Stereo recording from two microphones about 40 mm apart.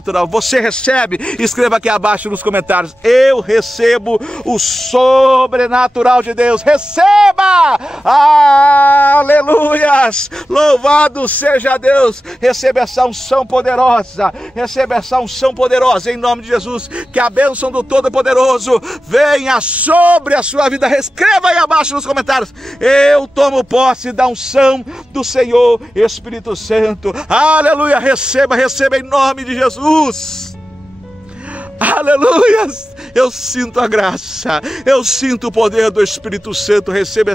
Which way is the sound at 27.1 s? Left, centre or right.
Right.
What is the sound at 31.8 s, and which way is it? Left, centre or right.
Speech, right.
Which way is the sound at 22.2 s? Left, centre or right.
Centre.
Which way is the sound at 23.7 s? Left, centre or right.
Centre.